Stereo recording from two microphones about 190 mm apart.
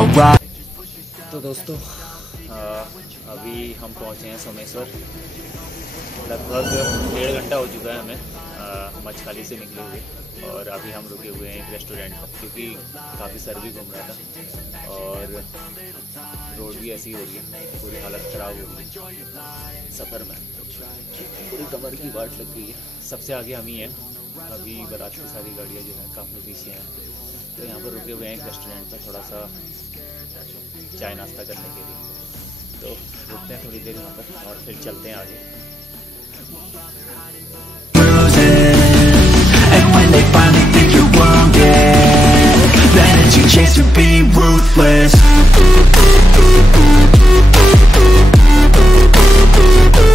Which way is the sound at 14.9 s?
Centre (ahead or behind).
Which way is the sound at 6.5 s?
Centre (ahead or behind).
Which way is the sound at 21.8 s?
Centre (ahead or behind).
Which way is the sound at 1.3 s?
Centre (ahead or behind).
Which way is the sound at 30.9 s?
Centre (ahead or behind).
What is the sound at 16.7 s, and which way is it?
Speech, centre (ahead or behind).